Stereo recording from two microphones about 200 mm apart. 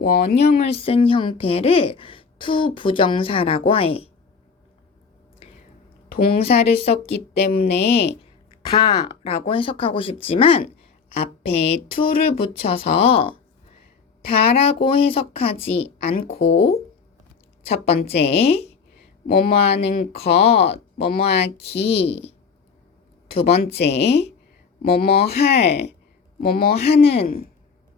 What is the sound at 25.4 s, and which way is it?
Speech, 30° left (ahead or behind).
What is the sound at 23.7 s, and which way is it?
Speech, 55° left (ahead or behind).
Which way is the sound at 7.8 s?
55° left (ahead or behind).